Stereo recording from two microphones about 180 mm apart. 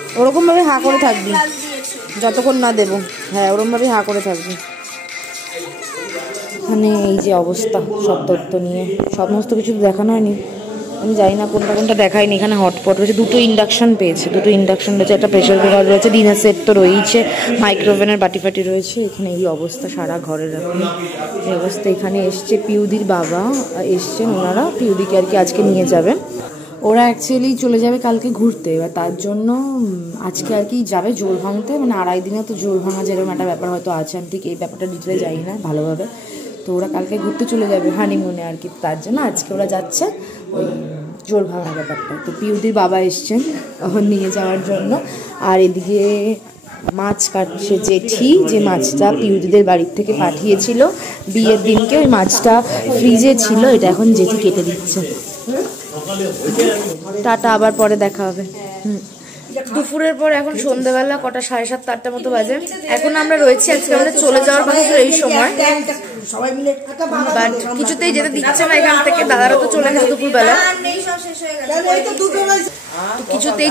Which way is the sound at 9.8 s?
15° left (ahead or behind).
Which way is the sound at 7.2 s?
5° left (ahead or behind).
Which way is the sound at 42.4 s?
10° left (ahead or behind).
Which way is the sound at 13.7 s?
15° left (ahead or behind).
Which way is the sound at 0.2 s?
15° right (ahead or behind).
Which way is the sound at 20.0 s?
10° left (ahead or behind).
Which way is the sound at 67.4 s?
5° left (ahead or behind).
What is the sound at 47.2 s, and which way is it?
A woman's voice, 5° left (ahead or behind).